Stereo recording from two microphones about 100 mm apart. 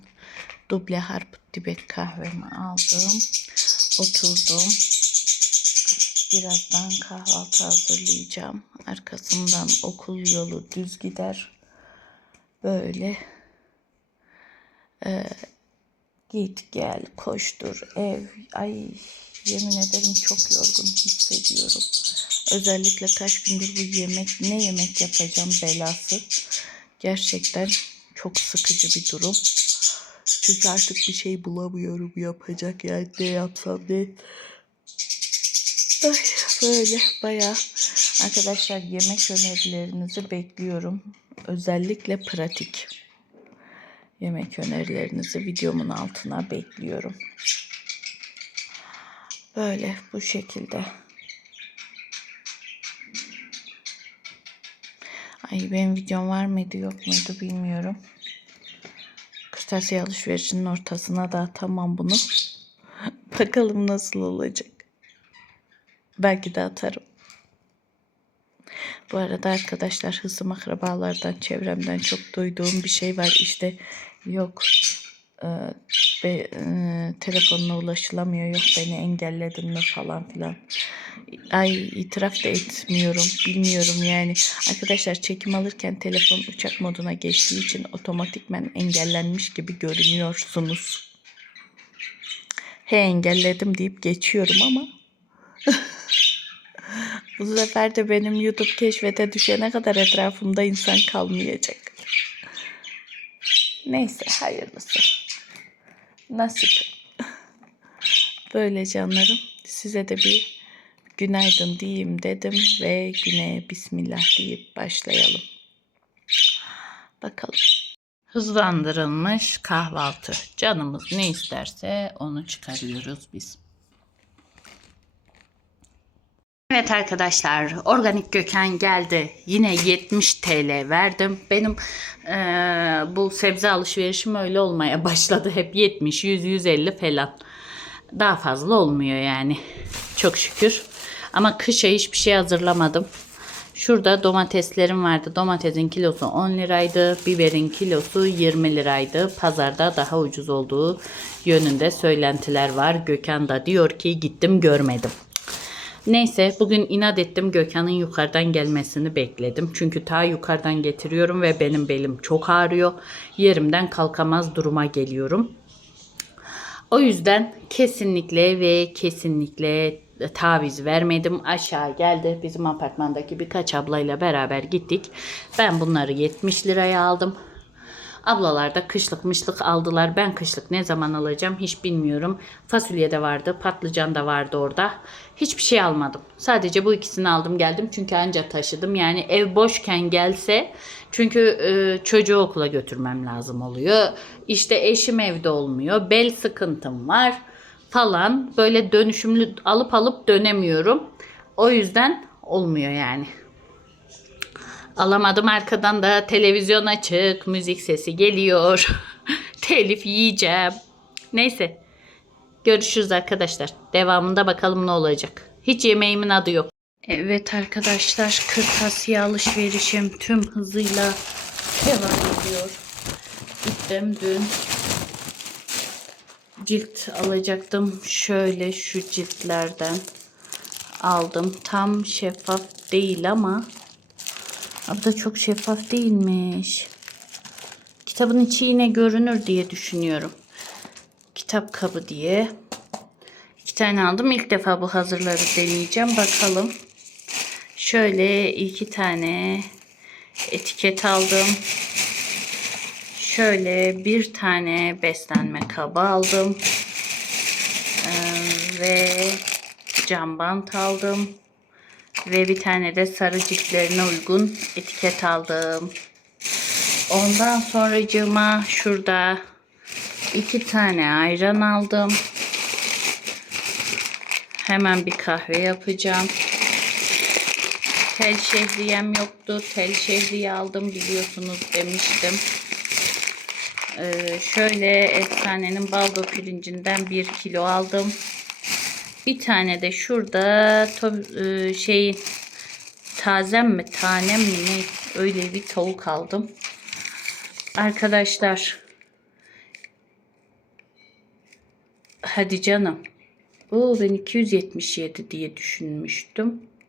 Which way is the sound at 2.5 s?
20° right (ahead or behind).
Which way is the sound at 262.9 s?
25° right (ahead or behind).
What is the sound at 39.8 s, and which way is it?
Speech, 20° right (ahead or behind).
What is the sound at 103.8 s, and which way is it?
Speech, 25° right (ahead or behind).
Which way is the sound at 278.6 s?
25° right (ahead or behind).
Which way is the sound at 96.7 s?
Centre (ahead or behind).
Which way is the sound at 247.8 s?
10° right (ahead or behind).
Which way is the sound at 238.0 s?
35° right (ahead or behind).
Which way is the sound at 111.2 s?
10° right (ahead or behind).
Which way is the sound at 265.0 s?
10° right (ahead or behind).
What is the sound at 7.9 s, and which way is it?
Speech, 25° right (ahead or behind).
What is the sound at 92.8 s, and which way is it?
Speech, centre (ahead or behind).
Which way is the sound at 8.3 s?
5° right (ahead or behind).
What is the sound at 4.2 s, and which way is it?
Speech, 15° right (ahead or behind).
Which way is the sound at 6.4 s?
20° right (ahead or behind).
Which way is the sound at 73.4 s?
20° right (ahead or behind).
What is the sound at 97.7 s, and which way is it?
Speech, 5° right (ahead or behind).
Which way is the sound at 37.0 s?
Centre (ahead or behind).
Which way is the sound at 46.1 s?
20° right (ahead or behind).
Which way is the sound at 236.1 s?
25° right (ahead or behind).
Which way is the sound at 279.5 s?
50° right (ahead or behind).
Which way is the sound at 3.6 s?
Centre (ahead or behind).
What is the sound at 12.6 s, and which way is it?
Speech, 25° right (ahead or behind).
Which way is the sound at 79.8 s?
5° right (ahead or behind).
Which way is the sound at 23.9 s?
5° right (ahead or behind).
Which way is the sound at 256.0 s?
25° right (ahead or behind).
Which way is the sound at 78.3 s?
35° right (ahead or behind).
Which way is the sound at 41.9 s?
10° right (ahead or behind).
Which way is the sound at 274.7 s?
10° right (ahead or behind).